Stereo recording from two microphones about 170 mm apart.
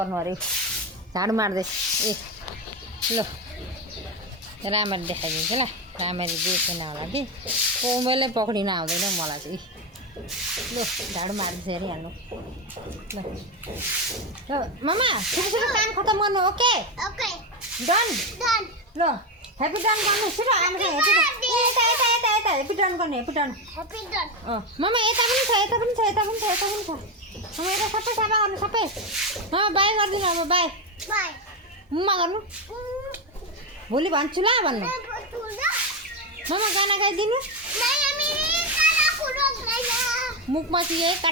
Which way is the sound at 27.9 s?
30° right (ahead or behind).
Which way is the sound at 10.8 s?
40° right (ahead or behind).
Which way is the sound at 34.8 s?
10° right (ahead or behind).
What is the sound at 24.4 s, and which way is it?
Speech, 35° right (ahead or behind).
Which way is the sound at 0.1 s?
20° right (ahead or behind).